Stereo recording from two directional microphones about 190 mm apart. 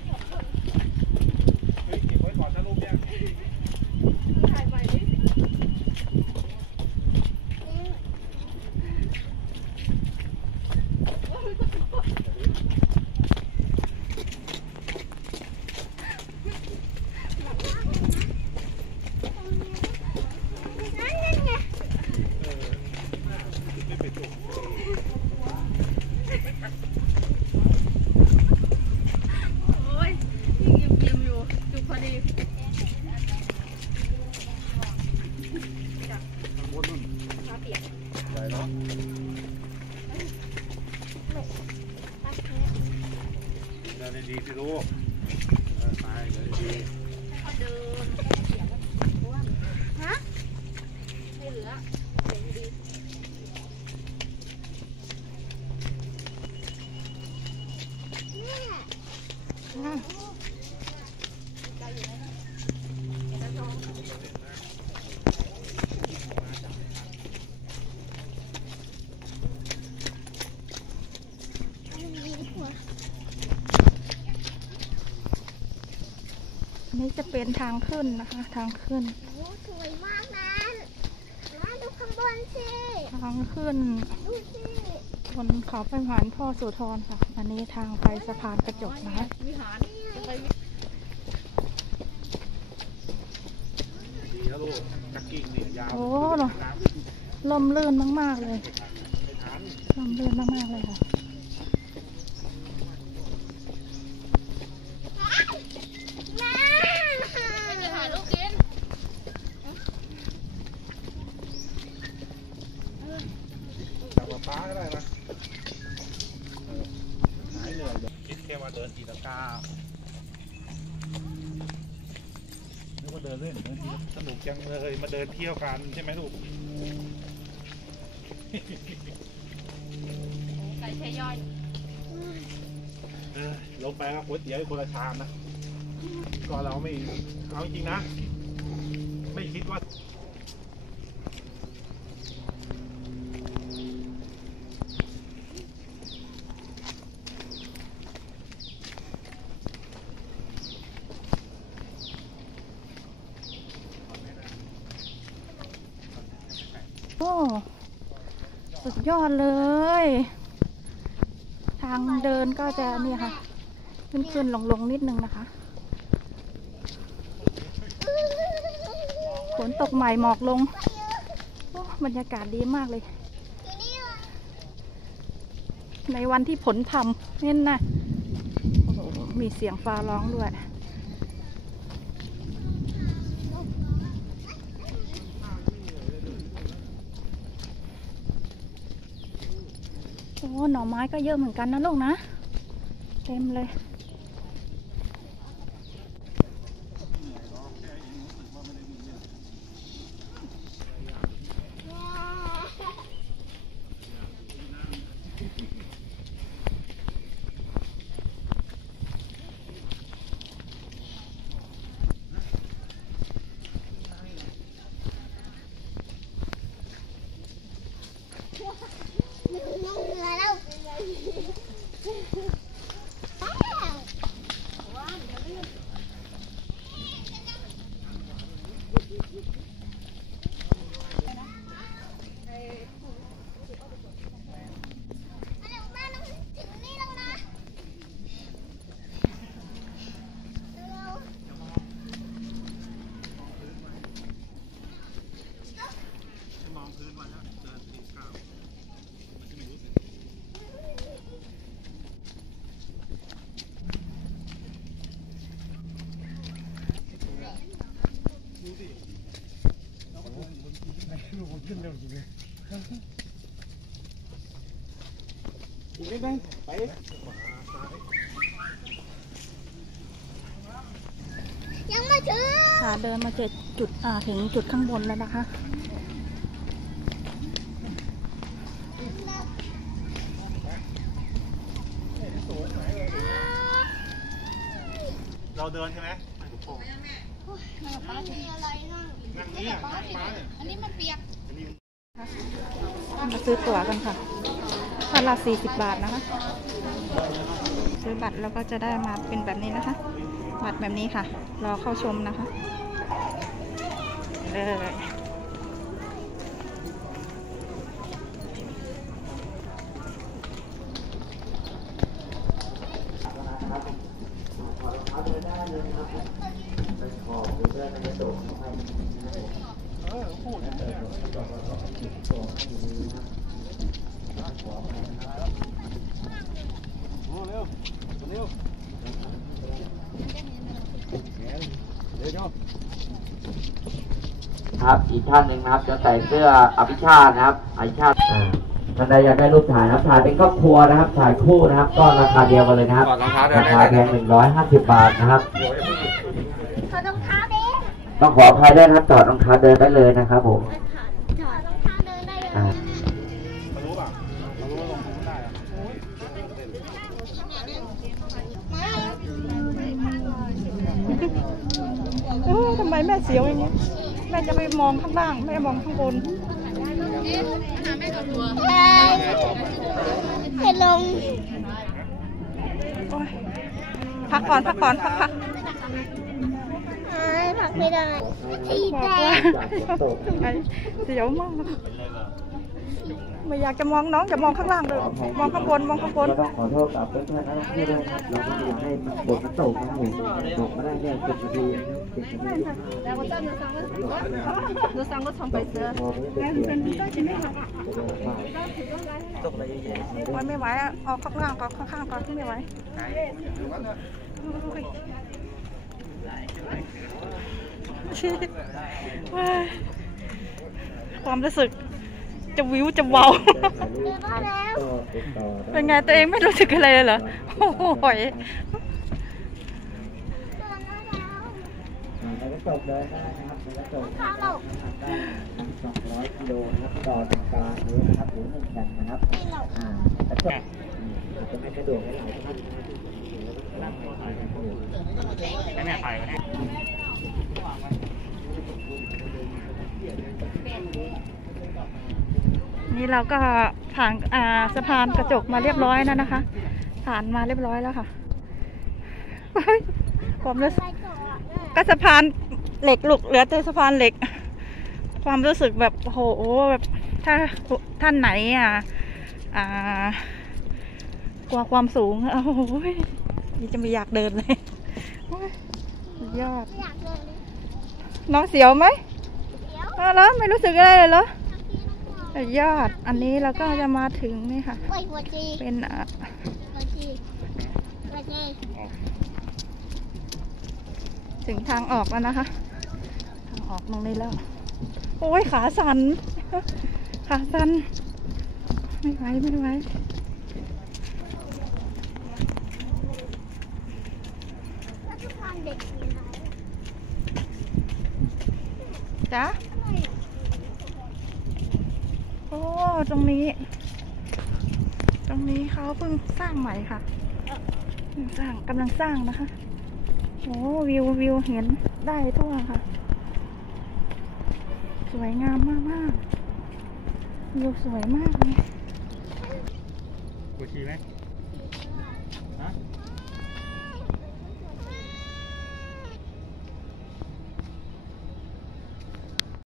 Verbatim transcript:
ดีสิลูกตายเลยดีเดินฮะไม่เหลือเสียงดีนี่จะเป็นทางขึ้นนะคะทางขึ้นโอ้สวยมากนะมาดูข้างบนสิทางขึ้นดูสิบนเขาไปหานพ่อโสธรค่ะอันนี้ทางไปสะพานกระจกนะคะโอ้ลมลื่นมากๆเลยลมลื่นมากๆเลยค่ะป้าก็ได้นะหายเหนื่อยคิดแค่ว่าเดินตีตะกร้านึกว่าเดินเล่นสนุกจังเลยมาเดินเที่ยวกันใช่ไหมลูกไก่แช่ย่อยลงไปครับก๋วยเตี๋ยวคนละชามนะก็เราไม่เอาจริงนะไม่คิดว่าโอ้สุดยอดเลยทางเดินก็จะนี่ค่ะขึ้นขึ้นลงลงนิดนึงนะคะฝนตกใหม่หมอกลงโอ้บรรยากาศดีมากเลยในวันที่ฝนพรำนี่นะโอ้โหมีเสียงฟ้าร้องด้วยโอ้หน่อไม้ก็เยอะเหมือนกันนะลูกนะเต็มเลยขึ้นเร็วจริงเลยดูได้ไหมไป ยังไม่ถึงค่ะเดินมาเจอจุดอ่าถึงจุดข้างบนแล้วนะคะเราเดินใช่ไหมนั่งป้ามีอะไรนั่งนั่งนี่ป้าเนี่ยอันนี้มันเปียกมาซื้อตั๋วกันค่ะคันละสี่สิบบาทนะคะซื้อบัตรแล้วก็จะได้มาเป็นแบบนี้นะคะบัตรแบบนี้ค่ะรอเข้าชมนะคะเลยครับอีกท่านหนึ่งนะครับจะใส่เสื้ออภิชาตินะครับอภิชาติท่านใดอยากได้รูปถ่ายนะครับถ่ายเป็นครอบครัวนะครับถ่ายคู่นะครับก็ราคาเดียวกันเลยนะครับราคาเพียงหนึ่งร้อยห้าสิบบาทนะครับถอดรองเท้าเดินต้องขออภัยด้วยนะครับถอดรองเท้าเดินได้เลยนะครับผมถอดรองเท้าเดินได้เลยรู้ป่ะรู้ว่าลงทุนได้เออทำไมแม่เสียวอย่างนี้แม่จะไปมองข้างล่างแม่มองข้างบนไปลงพักก่อนพักก่อนพักพักพักไม่ได้สีแดงเสียวมากไม่อยากจะมองน้องจะมองข้างล่างเลยมองข้างบนมองข้างบนต้องขอโทษกับเพื่อนๆนะที่ด้วยเราไม่อยากให้บทมันตกนะผมตกมาได้แค่สิบนาทีสิบนาทีแล้วก็ตั้งน้ำน้ำก็ทำไปเสือแล้วเป็นต้นชิ้นไม่หรอตกอะไรเยอะๆไม่ไหวออกข้างล่างก็ข้างๆก็ที่ไม่ไหวความรู้สึกจะวิวจะเบาเป็นไงตัวเองไม่รู้สึกอะไรเลยเหรอโอ้โหจบเลยนะครับจบสองร้อยกิโลนะครับต่อตรงกลางนี้นะครับหรือหนึ่งแผ่นนะครับอ่าแต่จบอาจจะไม่สะดวกให้หลายท่านแม่ถ่ายเนี่ยนี่เราก็ผ่านสะพานกระจกมาเรียบร้อยแล้วนะคะผ่านมาเรียบร้อยแล้วค่ะความรู้สึกก็สะพานเหล็กหลุกเหลือแต่สะพานเหล็กความรู้สึกแบบโอ้โหแบบถ้าท่านไหนอ่ะอ่ากลัวความสูงโอ้โหนี่จะไม่อยากเดินเลยยอดน้องเสียวไหมเออแล้วไม่รู้สึกอะไรเลยเหรอยอดอันนี้เราก็จะมาถึงนี่ค่ะเป็นอ่ะถึงทางออกแล้วนะคะทางออกตรงนี้แล้วโอ้ยขาสั่นขาสั่นไม่ไหวไม่ไหวจ้ะโอ้ตรงนี้ตรงนี้เขาเพิ่งสร้างใหม่ค่ะสร้างกำลังสร้างนะคะโอ้วิววิวเห็นได้ทั่วค่ะสวยงามมากมากวิวสวยมากเลยกูขี่ไหมฮะ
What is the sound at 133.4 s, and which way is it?
Speech, 45° right (ahead or behind).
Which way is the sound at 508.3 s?
5° right (ahead or behind).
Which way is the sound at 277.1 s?
30° left (ahead or behind).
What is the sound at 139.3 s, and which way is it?
Music, 5° left (ahead or behind).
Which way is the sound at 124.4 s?
60° right (ahead or behind).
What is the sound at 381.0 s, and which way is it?
A child's voice, 5° right (ahead or behind).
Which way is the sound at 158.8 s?
15° right (ahead or behind).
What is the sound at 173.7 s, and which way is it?
Children playing, 10° right (ahead or behind).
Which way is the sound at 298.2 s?
Centre (ahead or behind).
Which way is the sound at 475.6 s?
Centre (ahead or behind).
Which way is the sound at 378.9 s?
Centre (ahead or behind).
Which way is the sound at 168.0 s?
10° right (ahead or behind).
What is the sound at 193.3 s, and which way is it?
A woman's voice, 10° right (ahead or behind).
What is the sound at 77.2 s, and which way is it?
Speech, 10° right (ahead or behind).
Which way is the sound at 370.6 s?
35° left (ahead or behind).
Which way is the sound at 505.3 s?
5° right (ahead or behind).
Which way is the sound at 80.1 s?
55° right (ahead or behind).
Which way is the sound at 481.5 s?
5° right (ahead or behind).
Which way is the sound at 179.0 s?
15° right (ahead or behind).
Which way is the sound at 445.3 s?
15° left (ahead or behind).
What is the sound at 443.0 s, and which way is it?
Speech, 5° right (ahead or behind).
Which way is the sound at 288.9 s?
35° right (ahead or behind).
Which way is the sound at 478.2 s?
55° right (ahead or behind).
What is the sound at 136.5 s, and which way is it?
Speech, 10° left (ahead or behind).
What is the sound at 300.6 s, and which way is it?
A woman's voice, centre (ahead or behind).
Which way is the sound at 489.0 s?
15° right (ahead or behind).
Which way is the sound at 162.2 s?
20° right (ahead or behind).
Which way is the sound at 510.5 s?
10° right (ahead or behind).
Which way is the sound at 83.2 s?
15° right (ahead or behind).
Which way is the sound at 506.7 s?
5° right (ahead or behind).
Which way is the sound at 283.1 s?
55° left (ahead or behind).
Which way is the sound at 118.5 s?
25° right (ahead or behind).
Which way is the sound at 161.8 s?
10° right (ahead or behind).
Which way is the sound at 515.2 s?
10° right (ahead or behind).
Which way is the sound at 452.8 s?
15° right (ahead or behind).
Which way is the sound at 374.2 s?
5° right (ahead or behind).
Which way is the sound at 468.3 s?
10° right (ahead or behind).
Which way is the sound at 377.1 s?
60° right (ahead or behind).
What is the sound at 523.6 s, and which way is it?
Cat, 5° right (ahead or behind).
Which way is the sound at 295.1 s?
15° right (ahead or behind).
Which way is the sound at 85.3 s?
20° right (ahead or behind).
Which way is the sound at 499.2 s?
5° right (ahead or behind).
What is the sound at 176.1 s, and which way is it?
Speech, 10° right (ahead or behind).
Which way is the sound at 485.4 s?
20° right (ahead or behind).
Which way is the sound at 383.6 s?
10° right (ahead or behind).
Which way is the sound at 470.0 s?
15° right (ahead or behind).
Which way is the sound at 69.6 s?
30° right (ahead or behind).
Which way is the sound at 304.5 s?
Centre (ahead or behind).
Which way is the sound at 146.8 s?
15° right (ahead or behind).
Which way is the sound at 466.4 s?
20° right (ahead or behind).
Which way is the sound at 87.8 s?
15° right (ahead or behind).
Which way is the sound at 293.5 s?
10° right (ahead or behind).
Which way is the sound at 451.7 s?
Centre (ahead or behind).